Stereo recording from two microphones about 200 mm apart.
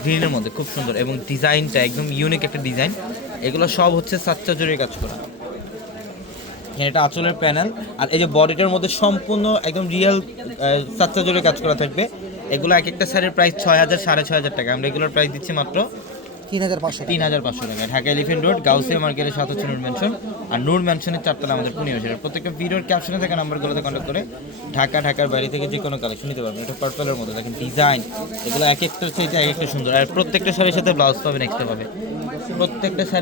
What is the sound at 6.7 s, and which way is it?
A man's voice, 25° left (ahead or behind).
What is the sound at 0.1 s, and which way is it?
Speech, 45° left (ahead or behind).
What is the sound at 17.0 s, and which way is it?
Speech, 45° left (ahead or behind).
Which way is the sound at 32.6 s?
50° left (ahead or behind).